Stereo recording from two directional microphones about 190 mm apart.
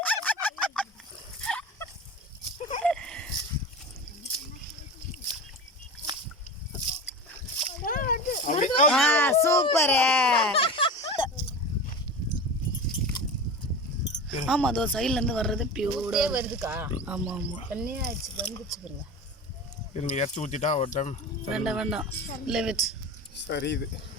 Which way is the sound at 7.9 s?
45° left (ahead or behind).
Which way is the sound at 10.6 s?
25° left (ahead or behind).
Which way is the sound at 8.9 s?
5° left (ahead or behind).